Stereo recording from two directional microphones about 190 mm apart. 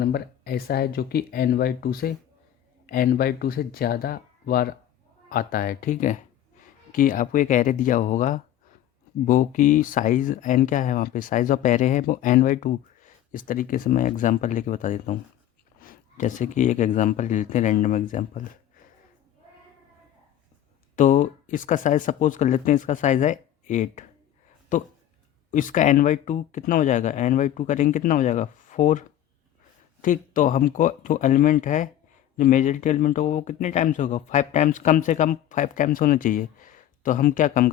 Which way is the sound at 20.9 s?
40° left (ahead or behind).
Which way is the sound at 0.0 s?
50° left (ahead or behind).